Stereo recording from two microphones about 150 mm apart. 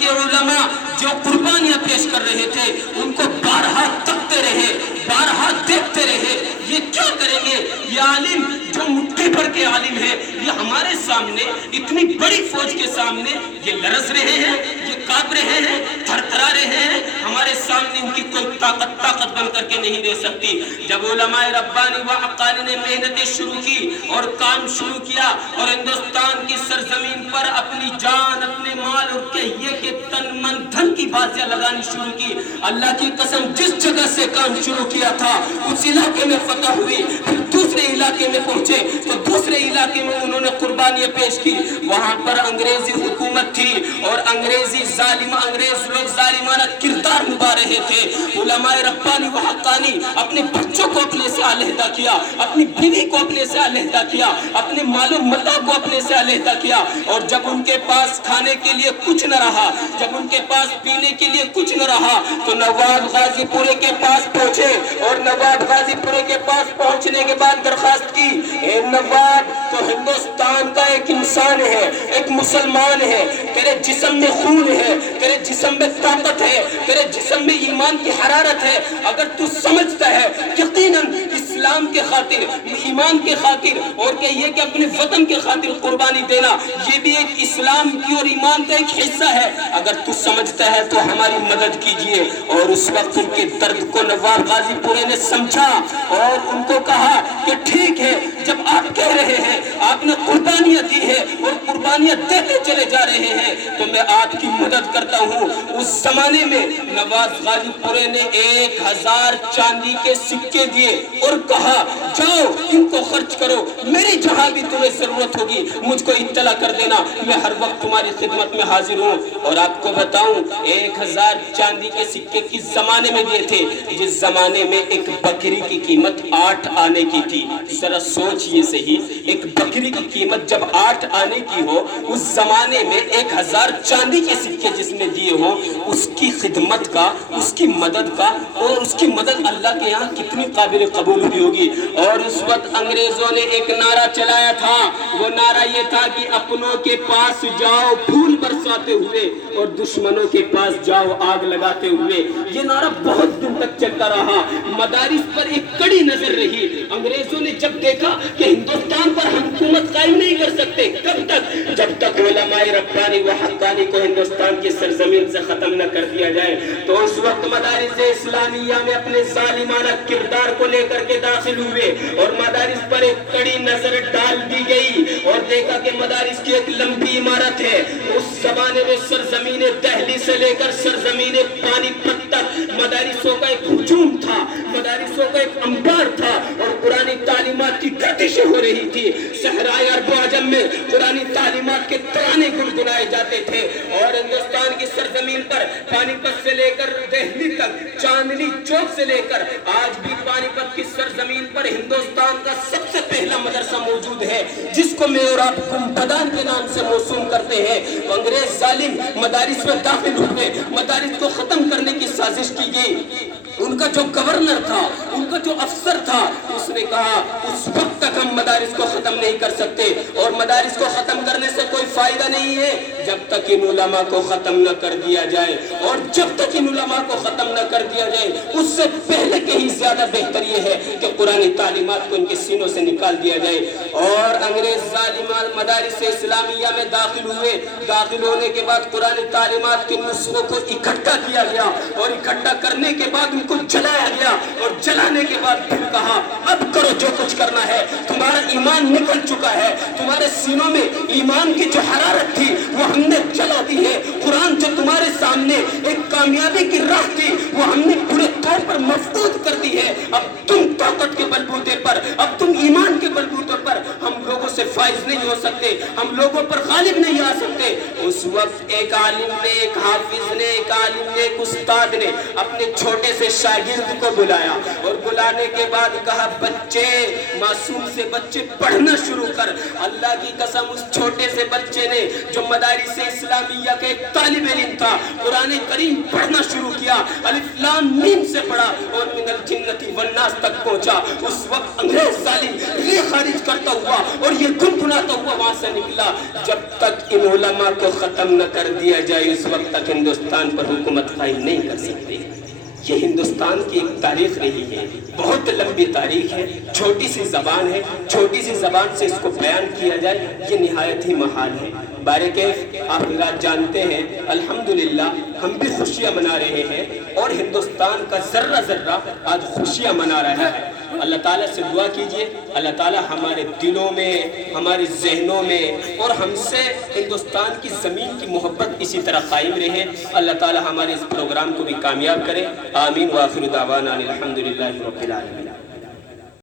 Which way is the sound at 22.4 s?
5° left (ahead or behind).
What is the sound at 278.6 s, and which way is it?
A man's voice, 25° left (ahead or behind).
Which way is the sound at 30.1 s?
5° left (ahead or behind).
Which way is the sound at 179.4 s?
65° right (ahead or behind).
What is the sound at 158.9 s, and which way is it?
A man's voice, 50° right (ahead or behind).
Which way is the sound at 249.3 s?
25° left (ahead or behind).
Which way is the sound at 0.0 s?
10° left (ahead or behind).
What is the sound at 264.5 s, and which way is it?
Speech, 20° left (ahead or behind).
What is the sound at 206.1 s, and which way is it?
Speech, 20° left (ahead or behind).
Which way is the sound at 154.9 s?
35° right (ahead or behind).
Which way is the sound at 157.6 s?
55° right (ahead or behind).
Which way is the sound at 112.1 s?
25° left (ahead or behind).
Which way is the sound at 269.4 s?
20° left (ahead or behind).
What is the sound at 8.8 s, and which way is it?
Speech, 5° left (ahead or behind).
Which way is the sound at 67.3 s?
25° left (ahead or behind).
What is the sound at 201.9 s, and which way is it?
Music, 90° right.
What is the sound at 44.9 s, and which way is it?
Music, 20° left (ahead or behind).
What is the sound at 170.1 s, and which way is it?
A man's voice, 70° right (ahead or behind).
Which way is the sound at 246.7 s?
20° left (ahead or behind).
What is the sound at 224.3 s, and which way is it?
A man's voice, 20° left (ahead or behind).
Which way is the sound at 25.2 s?
5° left (ahead or behind).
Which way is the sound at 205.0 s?
Centre (ahead or behind).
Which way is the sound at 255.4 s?
20° left (ahead or behind).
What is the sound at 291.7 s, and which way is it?
Speech, 20° left (ahead or behind).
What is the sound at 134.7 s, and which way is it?
A man's voice, 20° left (ahead or behind).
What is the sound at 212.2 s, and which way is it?
Speech, 15° left (ahead or behind).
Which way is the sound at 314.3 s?
20° left (ahead or behind).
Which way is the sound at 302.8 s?
25° left (ahead or behind).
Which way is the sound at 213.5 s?
15° left (ahead or behind).